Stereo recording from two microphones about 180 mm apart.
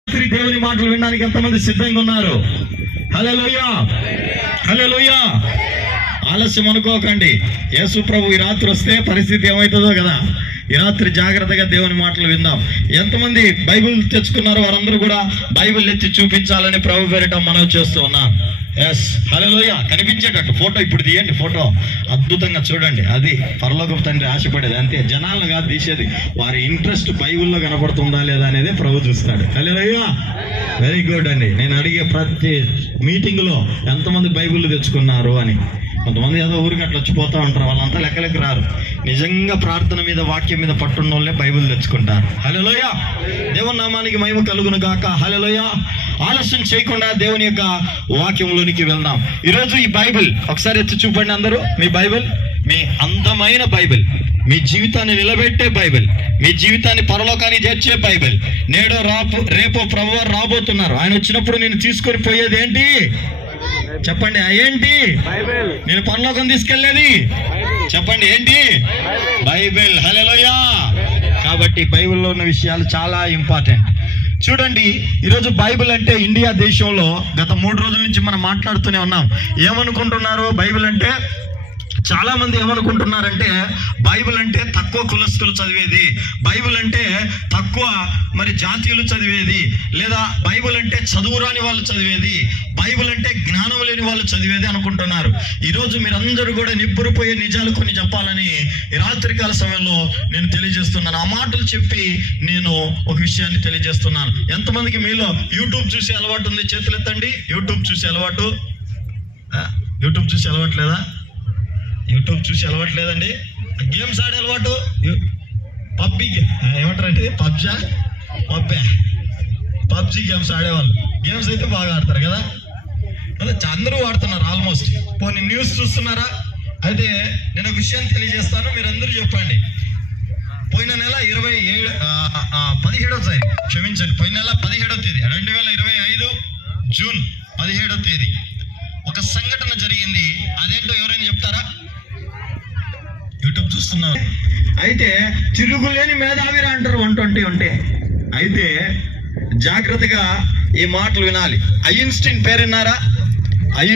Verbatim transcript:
దేవుని మాటలు వినడానికి ఎంతమంది సిద్ధంగా ఉన్నారు? హల్లెలూయా, హల్లెలూయా. ఆలస్యం అనుకోకండి. యేసు ప్రభు ఈ రాత్రి వస్తే పరిస్థితి ఏమవుతుందో కదా. ఈ రాత్రి జాగ్రత్తగా దేవుని మాటలు విందాం. ఎంతమంది బైబిల్ తెచ్చుకున్నారో వారందరూ కూడా బైబిల్ ఎత్తి చూపించాలని ప్రభు పేరిట మనవి చేస్తూ ఉన్నాను. ఎస్, హల్లెలూయా. కనిపించేటట్టు ఫోటో ఇప్పుడు తీయండి. ఫోటో అద్భుతంగా చూడండి. అది పరలోకపు తండ్రి ఆశపడేది. అంతే, జనాలను కాదు తీసేది. వారి ఇంట్రెస్ట్ బైబిల్లో కనపడుతుందా లేదా అనేది ప్రభు చూస్తాడు. హల్లెలూయా, వెరీ గుడ్ అండి. నేను అడిగే ప్రతి మీటింగ్లో ఎంతమంది బైబిల్ తెచ్చుకున్నారు అని. కొంతమంది ఏదో ఊరికి అట్లా వచ్చిపోతూ ఉంటారు, వాళ్ళంతా లెక్కలకి రారు. నిజంగా ప్రార్థన మీద వాక్యం మీద పట్టున్న వాళ్ళే బైబిల్ తెచ్చుకుంటారు. హల్లెలూయా, దేవుని నామానికి మహిమ కలుగును గాక. హల్లెలూయా. ఆలస్యం చేయకుండా దేవుని యొక్క వాక్యంలోనికి వెళ్దాం. ఈరోజు ఈ బైబిల్ ఒకసారి ఎత్తి చూపండి అందరూ. మీ బైబిల్, మీ అందమైన బైబిల్, మీ జీవితాన్ని నిలబెట్టే బైబిల్, మీ జీవితాన్ని పరలోకానికి చేర్చే బైబిల్. నేడో రాపు రేపో ప్రభువారు రాబోతున్నారు. ఆయన వచ్చినప్పుడు నేను తీసుకొని పోయేది ఏంటి చెప్పండి? ఏంటి? నేను పరలోకం తీసుకెళ్లేది చెప్పండి ఏంటి? బైబిల్. హల్లెలూయా. కాబట్టి బైబిల్లో ఉన్న విషయాలు చాలా ఇంపార్టెంట్. చూడండి, ఈరోజు బైబిల్ అంటే ఇండియా దేశంలో గత మూడు రోజుల నుంచి మనం మాట్లాడుతూనే ఉన్నాం. ఏమనుకుంటున్నారు బైబిల్ అంటే? చాలా మంది ఏమనుకుంటున్నారంటే బైబిల్ అంటే తక్కువ కులస్తులు చదివేది, బైబిల్ అంటే తక్కువ మరి జాతీయులు చదివేది, లేదా బైబిల్ అంటే చదువురాని వాళ్ళు చదివేది, బైబిల్ అంటే జ్ఞానం లేని వాళ్ళు చదివేది అనుకుంటున్నారు. ఈరోజు మీరందరూ కూడా నిబ్బురుపోయే నిజాలు కొన్ని చెప్పాలని ఈ రాత్రికాల సమయంలో నేను తెలియజేస్తున్నాను. ఆ మాటలు చెప్పి నేను ఒక విషయాన్ని తెలియజేస్తున్నాను. ఎంతమందికి మీలో యూట్యూబ్ చూసే అలవాటు ఉంది? చేతులు ఎత్తండి. యూట్యూబ్ చూసే అలవాటు? యూట్యూబ్ చూసే అలవాట్లేదా? యూట్యూబ్ చూసి అలవాట్లేదండి. గేమ్స్ ఆడే అలవాటు? పబ్జీ ఏమంటారంటే పబ్జా పబ్బే పబ్జీ గేమ్స్ ఆడేవాళ్ళు. గేమ్స్ అయితే బాగా ఆడతారు కదా కదా అందరూ ఆడుతున్నారు ఆల్మోస్ట్. పోనీ న్యూస్ చూస్తున్నారా? అయితే నేను ఒక విషయాన్ని తెలియజేస్తాను, మీరందరూ చెప్పండి. పోయిన నెల ఇరవై ఏడు పదిహేడవ తేదీ క్షమించండి పోయిన నెల పదిహేడవ తేదీ రెండు వేల ఇరవై ఐదు జూన్ పదిహేడవ తేదీ ఒక సంఘటన జరిగింది. అదేంటో ఎవరైనా చెప్తారా? యూట్యూబ్ చూస్తున్నారు. అయితే తిరుగులేని మేధావిరా అంటారు వన్ ట్వంటీ ఉంటే. అయితే జాగ్రత్తగా ఈ మాటలు వినాలి. ఐన్స్టీన్ పేరున్నారా?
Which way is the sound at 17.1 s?
45° right (ahead or behind).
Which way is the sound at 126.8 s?
25° left (ahead or behind).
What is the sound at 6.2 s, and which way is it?
A man's voice, 75° right (ahead or behind).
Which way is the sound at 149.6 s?
90° right.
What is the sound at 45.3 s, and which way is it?
Speech, 70° right (ahead or behind).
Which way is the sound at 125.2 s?
15° left (ahead or behind).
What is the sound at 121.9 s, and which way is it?
A man's voice, 10° left (ahead or behind).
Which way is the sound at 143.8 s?
30° right (ahead or behind).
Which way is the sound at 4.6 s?
50° right (ahead or behind).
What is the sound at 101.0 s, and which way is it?
A man's voice, 35° left (ahead or behind).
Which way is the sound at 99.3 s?
40° left (ahead or behind).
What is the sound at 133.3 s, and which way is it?
A man's voice, 25° right (ahead or behind).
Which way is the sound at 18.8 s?
45° right (ahead or behind).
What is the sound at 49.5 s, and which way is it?
A man's voice, 45° right (ahead or behind).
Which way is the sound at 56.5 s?
55° right (ahead or behind).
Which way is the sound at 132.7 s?
10° left (ahead or behind).